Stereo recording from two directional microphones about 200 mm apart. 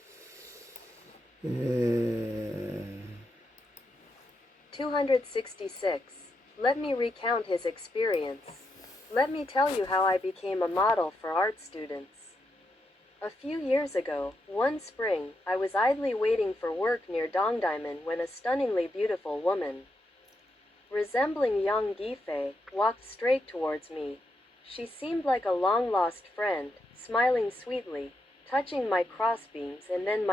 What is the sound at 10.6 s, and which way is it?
Speech, 10° left (ahead or behind).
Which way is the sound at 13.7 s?
10° left (ahead or behind).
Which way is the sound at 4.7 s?
25° left (ahead or behind).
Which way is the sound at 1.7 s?
15° right (ahead or behind).